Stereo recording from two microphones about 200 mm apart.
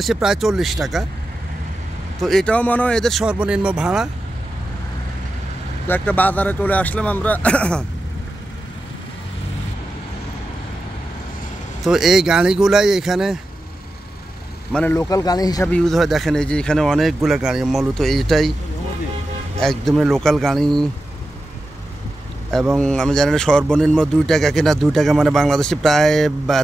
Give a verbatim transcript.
সে প্রায় চল্লিশ টাকা। তো এটাও মনে হয় এদের সর্বনিম্ন ভাড়া। তো একটা বাজারে চলে আসলাম আমরা। তো এই গাড়িগুলাই এখানে মানে লোকাল গাড়ি হিসাবে ইউজ হয়। দেখেন এই যে এখানে অনেকগুলো গাড়ি, মূলত এইটাই একদমই লোকাল গাড়ি। এবং আমি জানি না সর্বনিম্ন দুই টাকা কিনা, দুই টাকা মানে বাংলাদেশে প্রায়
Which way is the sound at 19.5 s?
Centre (ahead or behind).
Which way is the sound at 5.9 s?
10° left (ahead or behind).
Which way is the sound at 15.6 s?
5° left (ahead or behind).